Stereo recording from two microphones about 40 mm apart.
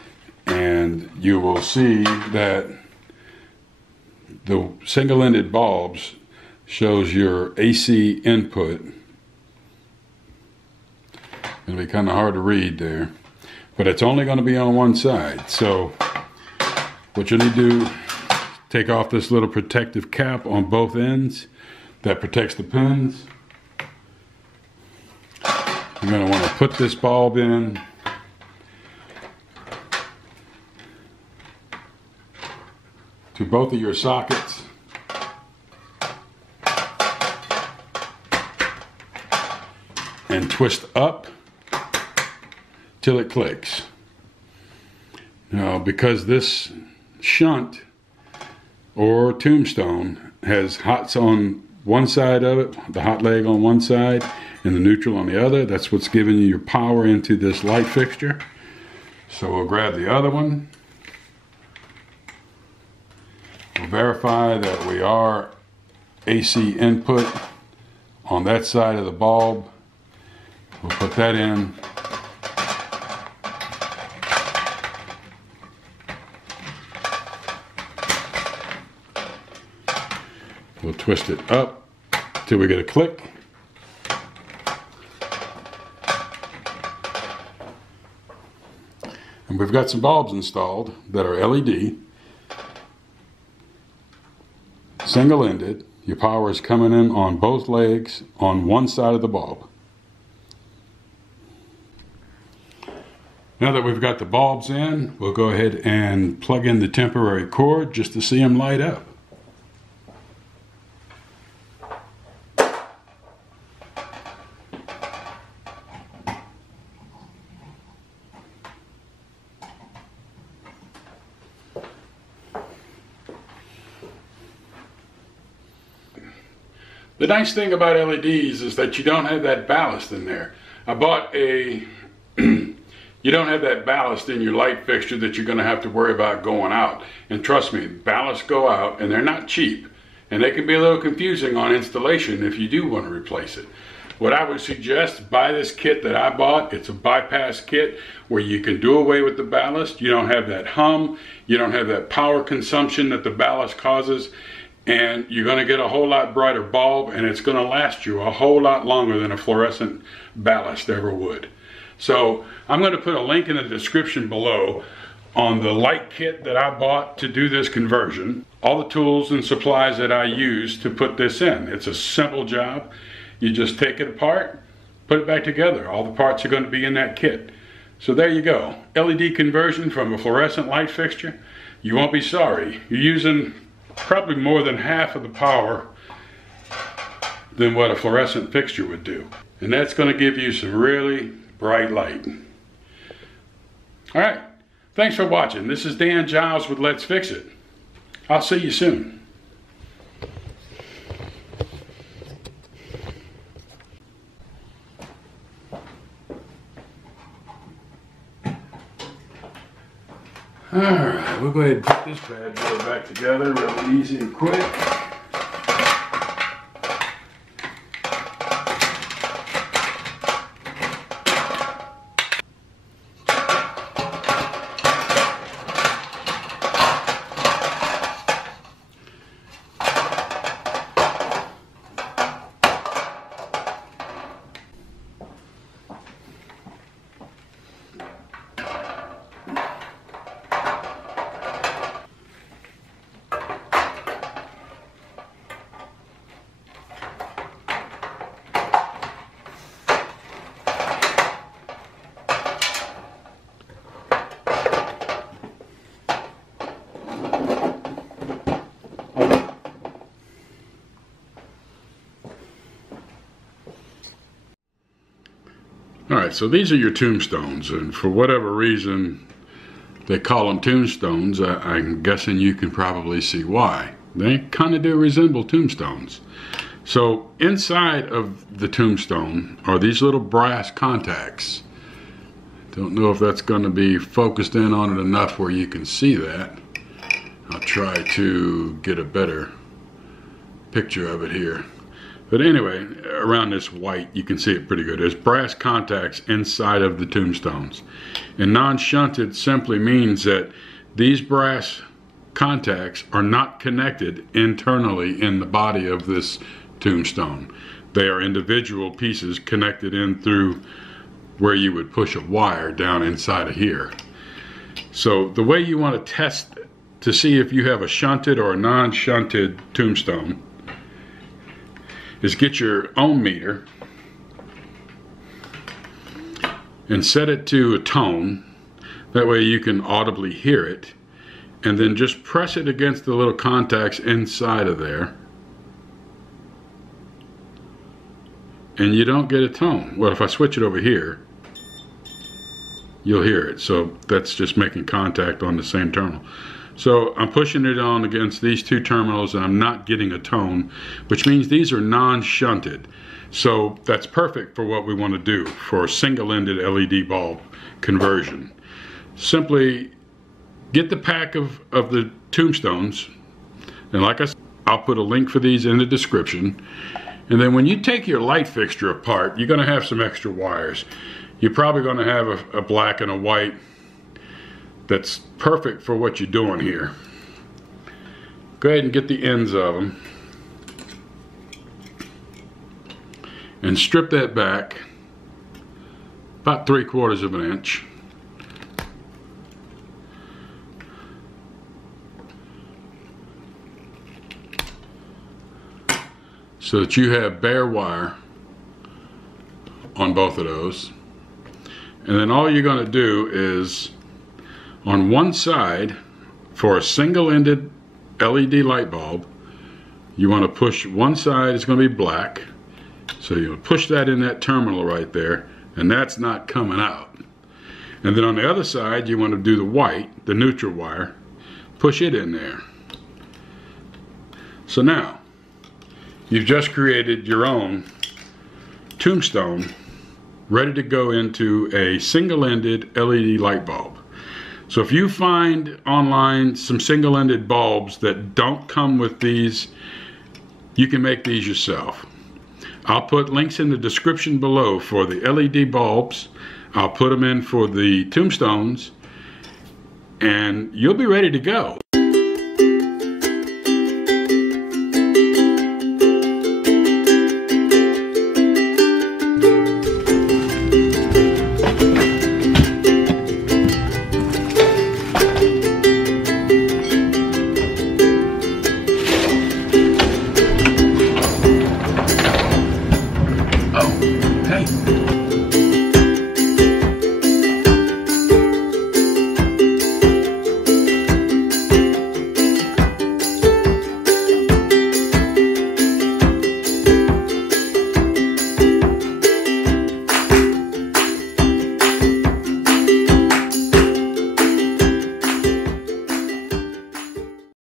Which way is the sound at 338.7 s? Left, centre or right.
Centre.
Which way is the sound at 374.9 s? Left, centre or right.
Centre.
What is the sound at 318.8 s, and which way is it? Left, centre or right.
Speech, centre.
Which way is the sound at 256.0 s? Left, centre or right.
Centre.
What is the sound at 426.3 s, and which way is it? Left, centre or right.
A man's voice, centre.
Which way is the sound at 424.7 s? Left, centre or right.
Centre.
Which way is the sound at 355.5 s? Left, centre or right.
Centre.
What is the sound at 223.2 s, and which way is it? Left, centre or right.
Music, centre.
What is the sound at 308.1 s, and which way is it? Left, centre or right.
Speech, centre.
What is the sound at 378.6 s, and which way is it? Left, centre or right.
Speech, centre.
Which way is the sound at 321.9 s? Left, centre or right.
Centre.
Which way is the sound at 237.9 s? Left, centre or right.
Centre.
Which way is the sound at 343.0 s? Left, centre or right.
Centre.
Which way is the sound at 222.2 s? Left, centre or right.
Right.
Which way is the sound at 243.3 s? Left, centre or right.
Centre.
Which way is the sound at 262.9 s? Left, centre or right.
Centre.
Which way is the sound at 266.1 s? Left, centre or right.
Centre.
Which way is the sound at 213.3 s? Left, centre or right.
Centre.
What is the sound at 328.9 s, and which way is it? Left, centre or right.
Speech, centre.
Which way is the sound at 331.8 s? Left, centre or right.
Centre.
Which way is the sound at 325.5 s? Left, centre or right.
Centre.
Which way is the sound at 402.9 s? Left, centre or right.
Centre.